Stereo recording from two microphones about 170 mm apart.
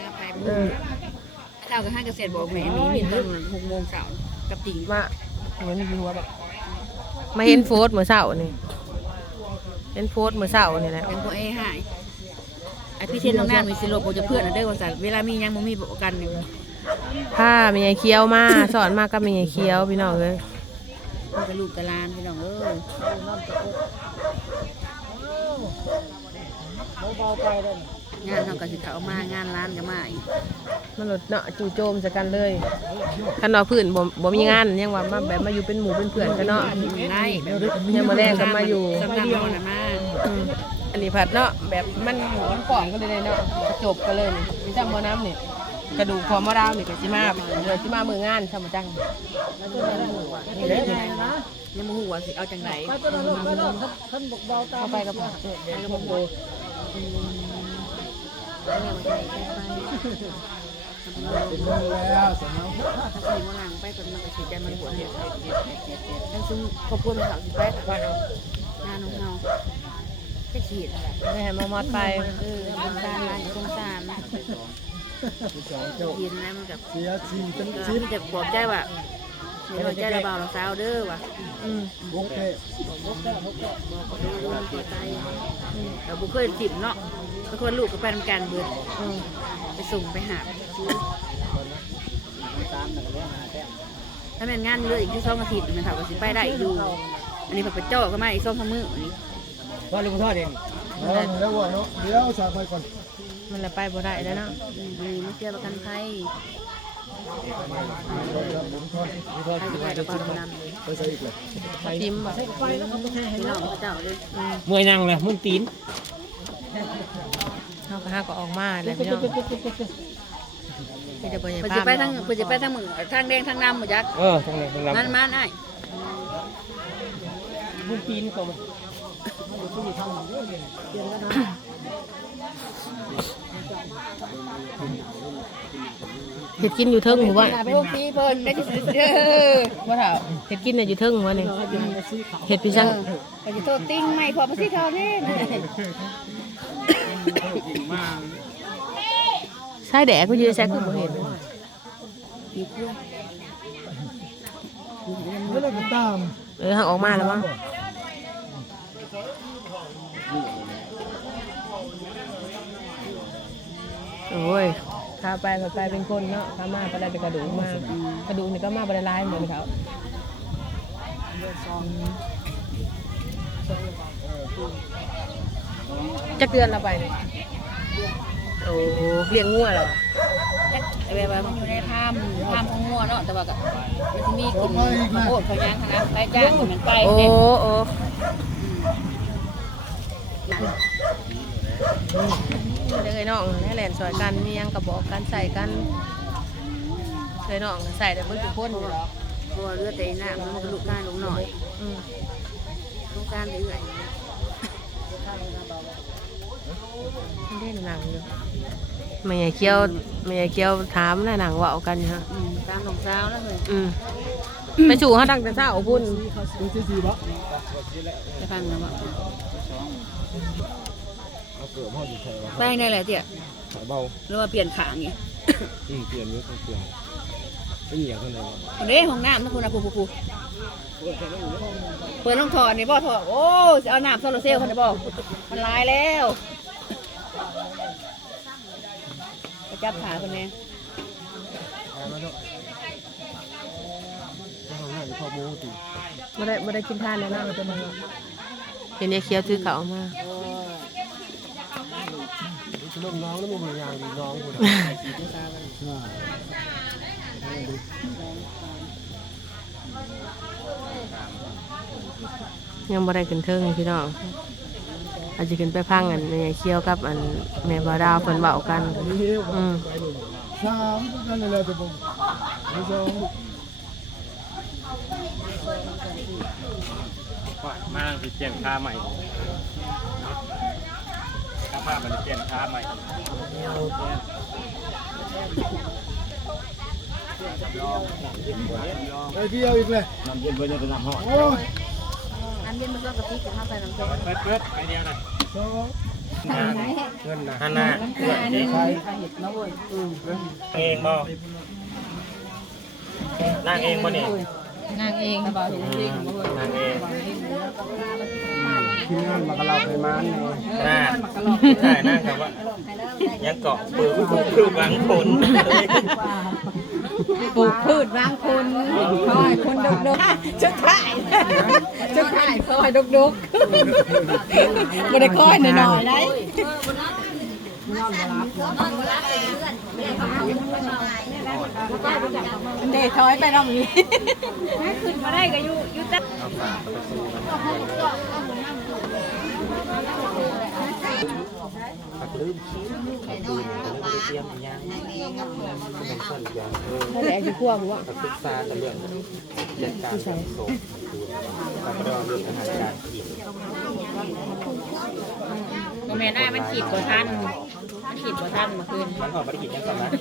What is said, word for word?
ไปมือเท่ากับห้างเกษตรบอกแม่นี้มีต้นหกโมงเช้ากับติ่งมาเห็นหัวแบบมาเห็นโฟสเมื่อเช้านี่เห็นโฟสเมื่อเช้านี่แหละเป็นพวกเอ้หายไอพี่เชนน้องนางมีสิโลโปจะเพื่อนได้วันสันเวลามียังมันมีประกันอยู่ผ้ามีไอ้เคี้ยวมาสอนมากก็มีไอ้เคี้ยวพี่น้องเลยกระลูกกระลานพี่น้องเอ้ยงานทำกระสิเขามางานร้านก็มาอีกมันหลุดเนาะจู่โจมจากกันเลยขันนอพื้นบ่บ่มีงานยังว่ามาแบบมาอยู่เป็นหมู่เป็นเพื่อนกันเนาะได้ยังมาแรกกันมาอยู่สำนักนอนมาอันนี้ผัดเนาะแบบมันหมูมันก่อนก็เลยเนาะจบกันเลยนี่มีจังบ่น้ำนี่กระดูกคอมะดาวนี่กับจิมาเดี๋ยวจิมามืองานทำมาจังนี่เลยยังมาหัวสิเอาจังไหนเข้าไปกับกระบอกโบแล้วสมมติถ้าใส่หม้อหลังไปคนมันก็ฉีดใจมันหัวเนี่ยทั้งซึ่งครอบครัวมันสาวสิบแปดแต่ว่าเรางานของเราแค่ฉีดไม่ให้มาหมดไปเออสงสารอะไรสงสารกินแล้วมันกับเสียชีจนชีมันจะบอกใจว่าเดี๋ยวใจระบาดเราสาวเด้อว่ะอืมบกแค่บกแค่บกแค่บอกกับลูกตัวใจแต่บุคคลจิบเนาะบุคคลลูกกับแฟนการเบิดไปส่งไปหาถ้าเป็นงานเลยอีกที่สองอาทิตย์มันถามว่าสิไปได้อยู่อันนี้แบบไปเจาะเข้ามาอีกสองสามมื้ออันนี้ว่าลุงทอดเองแล้วว่าเนาะเดี๋ยวสายไฟก่อนมันละไปบ่ได้แล้วเนาะมีไม่เชื่อประกันภัยติมพี่น้องเจ้าเลยมวยนั่งเลยมุ่งตีนเขาก็ห้าก็ออกมาเลยพี่น้องไปจะไปทางไปจะไปทางมึงทางแดงทางน้ำหมดจักเออทางแดงทางน้ำมันมันไอ้มุ่งตีนเขาเห็ดกินอยู่เทิงหัวไปพวกพี่เพิ่นได้ที่สุดเด้อว่าถ้าเห็ดกินเนี่ยอยู่เทิงหัวนี่เห็ดพี่ช่างก็จะโตติ้งไม่พอมาสิเขาเนี่ยใช่แดกก็ยืนแซกก็บ่เห็นเออหักออกมาแล้วมั้งโอ้ยพาไปพาไปเป็นคนเนาะพามาไปได้เป็นกระดูกมากระดูกนี่ก็มาไปได้ลายเหมือนเขาจักเดือนเราไปโอ้เลี้ยงงัวเหรอแบบว่ามันอยู่ในถ้ำถ้ำของงัวเนาะแต่ว่าก็มันจะมีกินโคตรเขาย่างขนาดไปจ้างเหมือนไปโอ้โอ้ เด็กไอ้น้องแหลนซอยกันมียังกระบอกกันใส่กันไอ้น้องใส่แต่เพิ่งจะพ่นอยู่หรอพอเลือดเตะหน้ามันก็ลุกหน้าลงหน่อยลุกการเรื่อยเล่นหนังอยู่ไม่ใหญ่เกี้ยวไม่ใหญ่เกี้ยวถามนะหนังว่าเอากันฮะตามของเช้าแล้วเลยไปสู่เขาดังแต่เช้าพุ่นจะฟังนะวะแป้งได้แหละเตี่ยเบาหรือว่าเปลี่ยนขาอย่างงี้เปลี่ยนเยอะเปลี่ยนไม่เหนียวเท่าไหร่คนนี้ห้องน้ำนะคุณนะผู้ผู้ผู้เปิดห้องถอดนี่บ่ถอดโอ้จะเอาน้ำโซลาเซลล์คนนี้บ่มันลายแล้วไปจับขาคนนี้ไม่ได้ไม่ได้กินทานเลยนะตัวนึงเห็นไอ้เคี้ยวถือเขามาน้องน้องแล้วมึงอย่างน้องกูยังบ่ได้ขึ้นเทิงพี่น้องอาจจะขึ้นไปพังอันในเคี้ยวกับอันแม่บ่าวดาวเพิ่นเบากันอืมสามนั่นแหละตัวผมสองมาสิเปลี่ยนค่าใหม่ค่าผ้ามันเปลี่ยนค่าใหม่ไอ้เที่ยวอีกเลยน้ำเย็นเพื่อนจะน้ำหอมน้ำเย็นมันก็กระติกเข้าไปน้ำเย็นเปิดเปิดไอเดียวหน่อยเงินนะฮันน่าเงินนี่ใครเองบ่นั่งเองบ่นี่นั่งเองนั่งเองทีมงานมากระลาไปมาเนี่ยน่าใช่นั่งกับว่ายังเกาะปลูกพืชบางคนปลูกพืชบางคนคอยคนดกดกชุดถ่ายชุดถ่ายคอยดกดกไม่ได้คอยหน่อยหน่อยเลยเด็กถอยไปน้องนี้ขึ้นมาได้ก็อยู่อยู่ตั้งลืมชี้ลืมเตรียมยังเป็นส่วนยางนั่นแหละคือขั้วหัวศึกษาแต่เรื่องจัดการสังคมการประดองเรื่องอาหารการกินโมเมนต์ได้มันขีดกว่าท่านมันขีดกว่าท่านมาคืนมันออกมาได้ขีดยังก่อนนะ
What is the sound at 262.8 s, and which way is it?
Speech, 10° right (ahead or behind).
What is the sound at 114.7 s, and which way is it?
Speech, 35° right (ahead or behind).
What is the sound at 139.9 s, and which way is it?
Speech, 40° left (ahead or behind).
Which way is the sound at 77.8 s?
10° left (ahead or behind).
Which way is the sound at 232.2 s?
45° left (ahead or behind).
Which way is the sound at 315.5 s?
25° left (ahead or behind).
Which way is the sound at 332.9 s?
50° left (ahead or behind).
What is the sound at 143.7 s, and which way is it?
Speech, 50° left (ahead or behind).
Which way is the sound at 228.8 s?
40° left (ahead or behind).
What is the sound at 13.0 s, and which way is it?
Speech, 35° left (ahead or behind).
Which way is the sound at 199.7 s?
10° left (ahead or behind).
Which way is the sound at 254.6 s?
Centre (ahead or behind).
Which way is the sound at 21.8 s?
40° left (ahead or behind).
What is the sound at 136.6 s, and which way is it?
Speech, 25° left (ahead or behind).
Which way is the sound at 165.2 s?
20° left (ahead or behind).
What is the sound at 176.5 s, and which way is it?
Speech, 20° left (ahead or behind).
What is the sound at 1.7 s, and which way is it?
Speech, 55° left (ahead or behind).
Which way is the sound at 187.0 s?
15° left (ahead or behind).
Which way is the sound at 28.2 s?
Centre (ahead or behind).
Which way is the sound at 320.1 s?
40° left (ahead or behind).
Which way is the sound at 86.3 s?
15° left (ahead or behind).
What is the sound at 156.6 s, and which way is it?
Speech, 25° left (ahead or behind).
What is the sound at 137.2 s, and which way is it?
Speech, 50° left (ahead or behind).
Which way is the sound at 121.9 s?
15° left (ahead or behind).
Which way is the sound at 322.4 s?
60° left (ahead or behind).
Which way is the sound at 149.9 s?
35° right (ahead or behind).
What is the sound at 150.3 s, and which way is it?
Speech, 10° right (ahead or behind).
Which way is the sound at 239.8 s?
35° left (ahead or behind).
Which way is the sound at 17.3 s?
10° right (ahead or behind).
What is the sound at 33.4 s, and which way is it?
Speech, centre (ahead or behind).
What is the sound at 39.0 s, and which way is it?
Speech, 50° left (ahead or behind).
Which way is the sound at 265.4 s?
15° right (ahead or behind).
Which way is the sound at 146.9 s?
50° left (ahead or behind).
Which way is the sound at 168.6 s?
35° left (ahead or behind).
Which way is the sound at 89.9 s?
15° left (ahead or behind).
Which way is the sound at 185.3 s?
35° left (ahead or behind).